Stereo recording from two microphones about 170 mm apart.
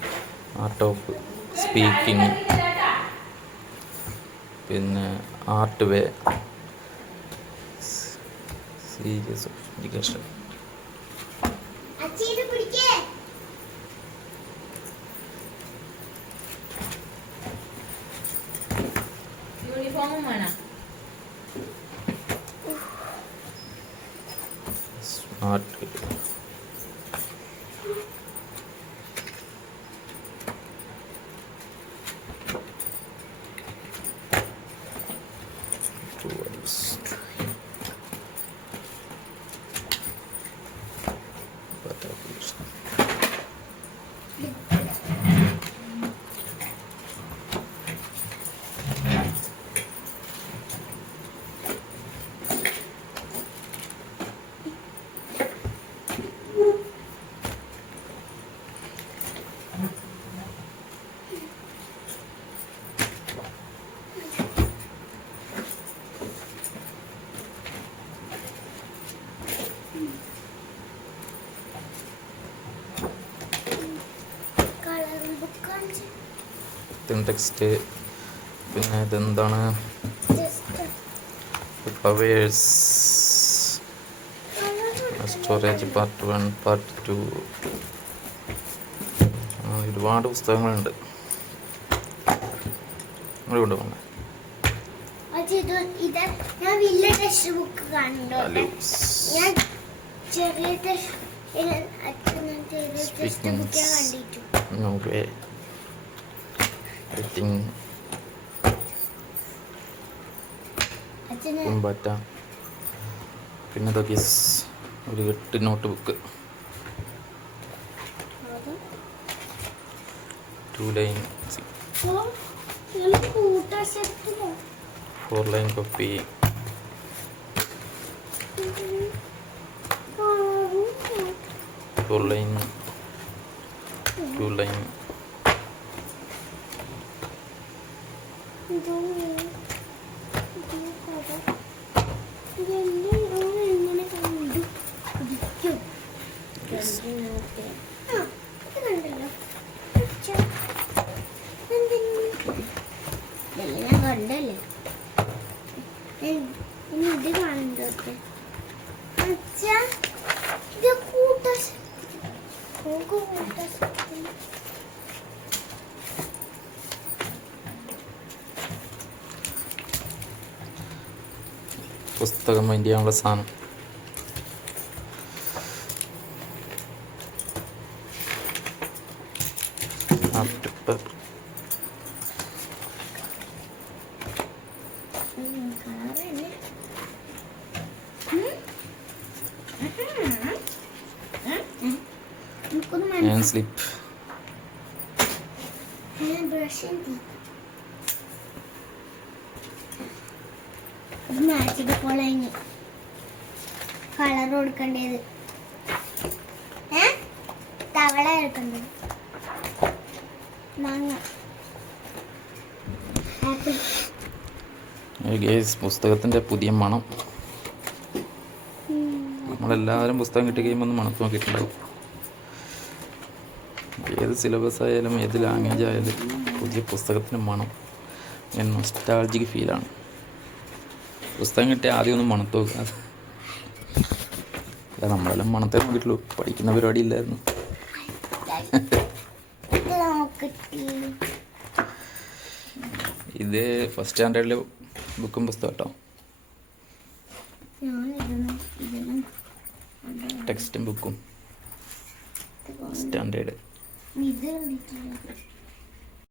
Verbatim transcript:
Art of speaking, പിന്നെ art way, serious of education. Smart text. പിന്നെ ഇതെന്താണ്? Flowers, storage part one, part two. ഒരുപാട് പുസ്തകങ്ങളുണ്ട്. ഇവിടെ പോകണം. കുമ്പാറ്റ. പിന്നെ ഇതൊക്കെ ഒരു എട്ട് note book, to line, four line copy, four line, to line, കണ്ടല്ലേ ഇത് കണ്ടോട്ടെ. പുസ്തകം മൈൻഡ് ചെയ്യാനുള്ള സാധനം. സ്ലിപ്പ്, കളർ കൊടുക്കേണ്ടത്, തവള എടുക്കേണ്ടത്, മാങ്ങ, പുസ്തകത്തിന്റെ പുതിയ മണം. നമ്മളെല്ലാവരും പുസ്തകം കിട്ടി കഴിയുമ്പോൾ ഒന്ന് മണത്ത് നോക്കിയിട്ടുണ്ടാവും. ഏത് സിലബസ് ആയാലും ഏത് ലാംഗ്വേജ് ആയാലും പുതിയ പുസ്തകത്തിന് മണം നൊസ്റ്റാൾജിക് ഫീലാണ്. പുസ്തകം കിട്ടിയാൽ ആദ്യം ഒന്ന് മണത്ത് നോക്കുക. അല്ല, നമ്മളെല്ലാം മണത്തേ നോക്കിയിട്ടുള്ളൂ, പഠിക്കുന്ന പരിപാടി ഇല്ലായിരുന്നു. ഇത് ഫസ്റ്റ് സ്റ്റാൻഡേർഡിലെ ബുക്കും പുസ്തകം കേട്ടോ, ടെക്സ്റ്റും ബുക്കും സ്റ്റാൻഡേർഡ്.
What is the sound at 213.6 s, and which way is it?
Speech, 90° left.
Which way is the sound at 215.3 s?
Centre (ahead or behind).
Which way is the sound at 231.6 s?
5° left (ahead or behind).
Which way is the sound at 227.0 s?
5° right (ahead or behind).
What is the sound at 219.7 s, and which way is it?
Speech, 5° right (ahead or behind).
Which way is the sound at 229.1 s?
Centre (ahead or behind).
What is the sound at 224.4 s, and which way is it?
Speech, centre (ahead or behind).